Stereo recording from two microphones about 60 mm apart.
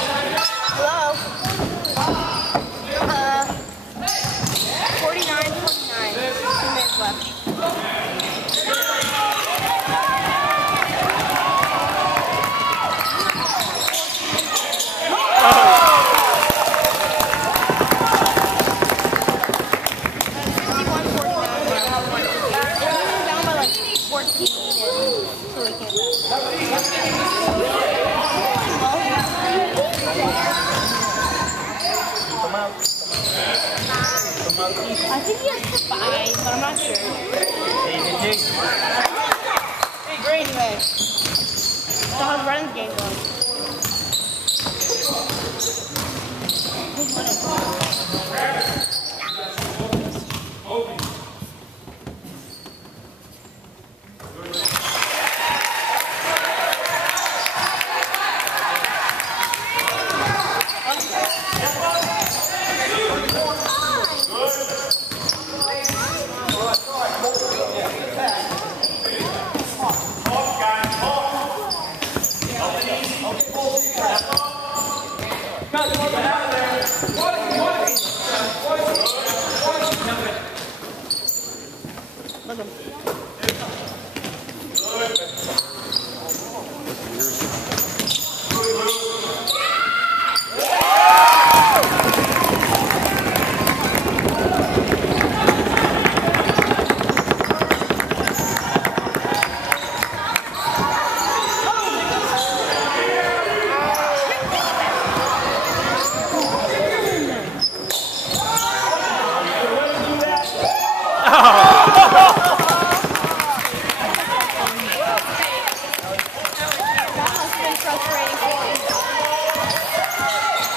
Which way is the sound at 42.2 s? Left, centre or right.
Centre.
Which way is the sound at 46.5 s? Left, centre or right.
Centre.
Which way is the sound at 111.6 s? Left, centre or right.
Right.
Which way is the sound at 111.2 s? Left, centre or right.
Centre.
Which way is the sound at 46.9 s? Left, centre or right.
Centre.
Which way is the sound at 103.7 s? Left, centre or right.
Centre.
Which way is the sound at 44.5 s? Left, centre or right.
Centre.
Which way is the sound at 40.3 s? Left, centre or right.
Centre.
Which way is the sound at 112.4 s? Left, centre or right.
Centre.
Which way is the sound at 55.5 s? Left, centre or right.
Centre.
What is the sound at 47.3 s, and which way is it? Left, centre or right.
Basketball bounce, centre.